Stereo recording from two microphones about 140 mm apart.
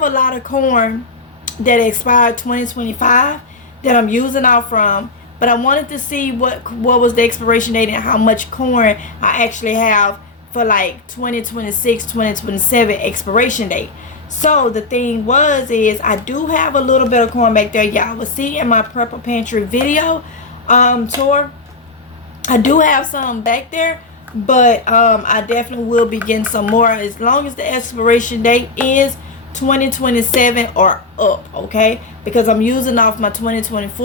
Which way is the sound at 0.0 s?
70° left (ahead or behind).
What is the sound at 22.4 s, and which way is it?
A woman's voice, 60° left (ahead or behind).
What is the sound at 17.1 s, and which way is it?
A woman's voice, 60° left (ahead or behind).